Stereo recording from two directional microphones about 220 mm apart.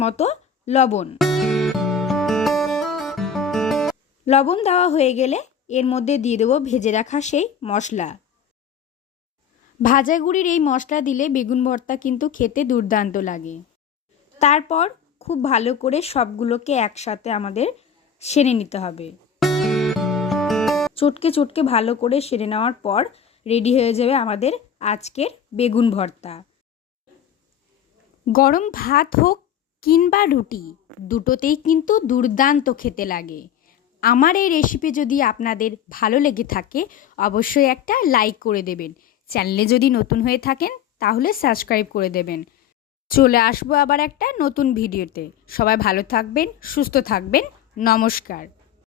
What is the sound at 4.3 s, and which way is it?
A woman's voice, 30° left (ahead or behind).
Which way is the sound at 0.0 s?
30° left (ahead or behind).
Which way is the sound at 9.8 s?
35° left (ahead or behind).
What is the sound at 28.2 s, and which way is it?
A woman's voice, 40° left (ahead or behind).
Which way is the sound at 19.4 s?
Centre (ahead or behind).